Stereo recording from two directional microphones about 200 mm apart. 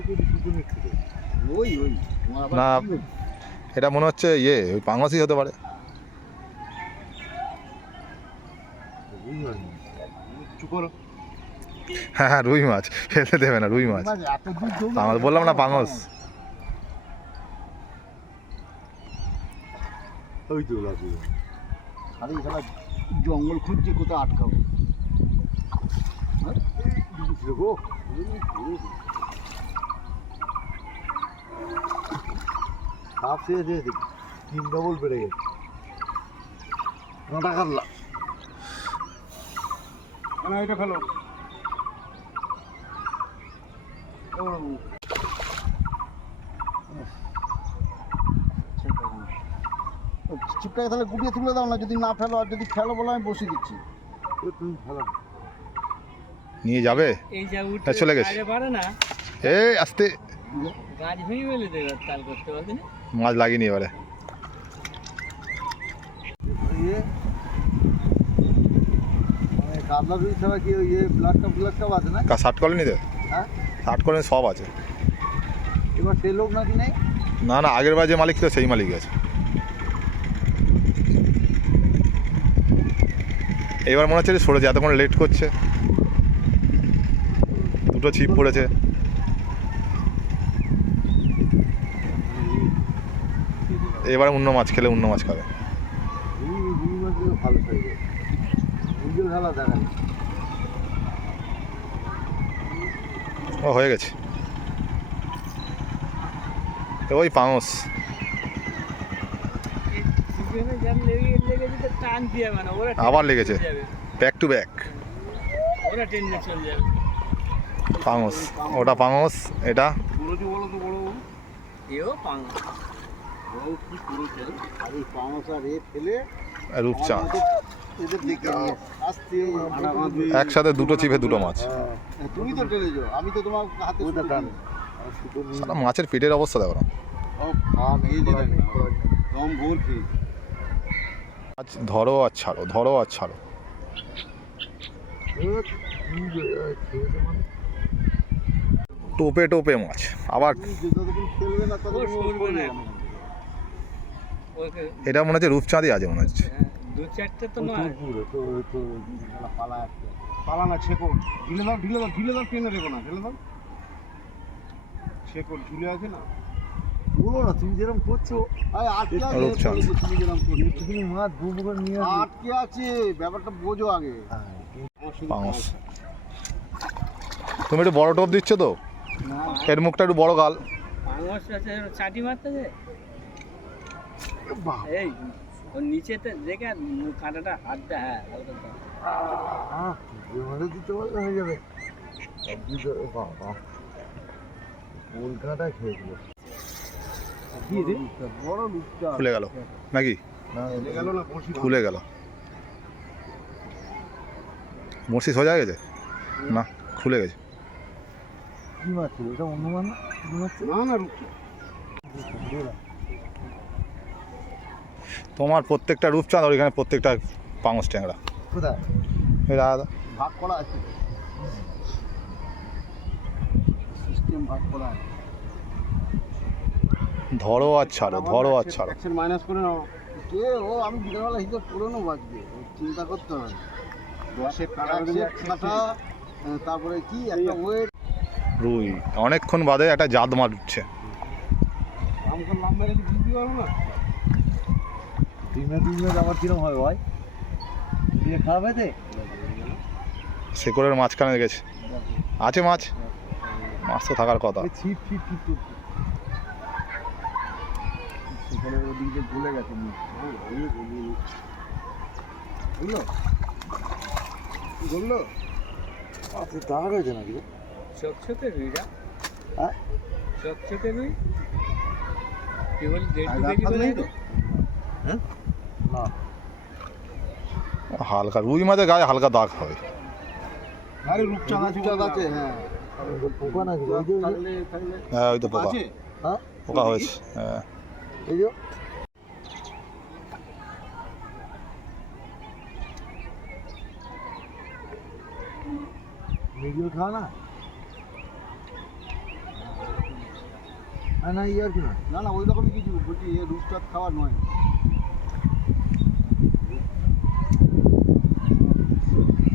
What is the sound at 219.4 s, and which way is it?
Speech, 15° left (ahead or behind).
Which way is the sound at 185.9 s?
60° left (ahead or behind).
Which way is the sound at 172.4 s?
35° left (ahead or behind).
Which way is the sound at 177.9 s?
15° left (ahead or behind).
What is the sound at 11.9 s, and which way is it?
Speech, 15° left (ahead or behind).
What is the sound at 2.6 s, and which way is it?
Speech, 15° left (ahead or behind).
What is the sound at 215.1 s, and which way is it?
Speech, 10° left (ahead or behind).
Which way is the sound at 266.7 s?
15° left (ahead or behind).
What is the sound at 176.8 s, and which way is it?
Trickle, 5° right (ahead or behind).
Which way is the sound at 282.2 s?
15° left (ahead or behind).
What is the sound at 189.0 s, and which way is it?
Speech, 20° left (ahead or behind).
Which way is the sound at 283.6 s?
10° left (ahead or behind).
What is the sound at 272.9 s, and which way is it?
Speech, 55° left (ahead or behind).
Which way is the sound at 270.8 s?
65° left (ahead or behind).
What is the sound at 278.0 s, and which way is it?
Speech, 10° left (ahead or behind).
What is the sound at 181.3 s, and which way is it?
Speech, 60° left (ahead or behind).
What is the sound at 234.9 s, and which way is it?
Speech, centre (ahead or behind).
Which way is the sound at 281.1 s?
45° left (ahead or behind).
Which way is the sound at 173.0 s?
10° left (ahead or behind).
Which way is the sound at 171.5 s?
20° left (ahead or behind).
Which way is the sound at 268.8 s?
20° left (ahead or behind).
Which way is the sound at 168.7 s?
10° left (ahead or behind).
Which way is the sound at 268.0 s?
65° left (ahead or behind).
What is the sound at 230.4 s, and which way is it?
Speech, 5° left (ahead or behind).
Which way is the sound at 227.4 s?
10° left (ahead or behind).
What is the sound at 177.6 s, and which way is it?
Speech, centre (ahead or behind).